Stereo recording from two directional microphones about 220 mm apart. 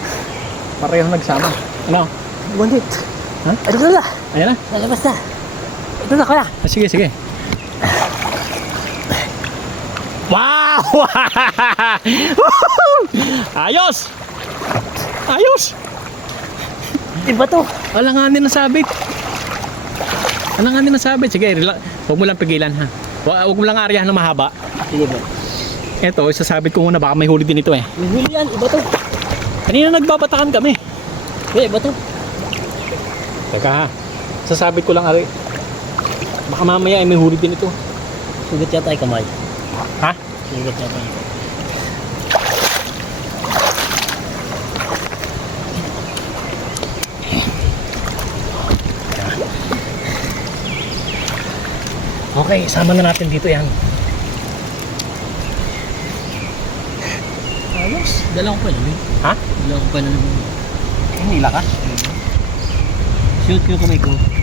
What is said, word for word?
Pareho nagsama. Ano? Bundit. Ha? Ano na? Ayan na? Nalabas na. Ito na kaya. Ah, sige, sige. Wow! Ayos! Ayos! Iba to. Alanganin na sabit. Alanganin na sabit. Sige, huwag mo lang pigilan ha. Huwag mo lang aryahan na mahaba. Sige ba? Ito, isasabit ko muna. Baka may huli din ito eh. May huli yan. Iba to. Kanina nagbabatakan kami. Eh, iba to. Teka ha. Sasabit ko lang ari. Baka mamaya ay may huli din ito. Sugat yata ay kamay. Ha? Sugat yata ay. Okay, sama na natin dito yan. Ayos. Dala ko pa namin. Ha? Dala ko pa namin. Hinila ka? Shoot ko kamay ko.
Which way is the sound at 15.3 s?
30° right (ahead or behind).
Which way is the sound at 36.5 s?
30° right (ahead or behind).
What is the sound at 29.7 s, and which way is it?
Speech, 25° right (ahead or behind).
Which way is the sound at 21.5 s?
50° right (ahead or behind).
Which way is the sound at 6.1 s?
5° right (ahead or behind).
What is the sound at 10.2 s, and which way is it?
Speech, 20° right (ahead or behind).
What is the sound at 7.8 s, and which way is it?
Boat, 10° left (ahead or behind).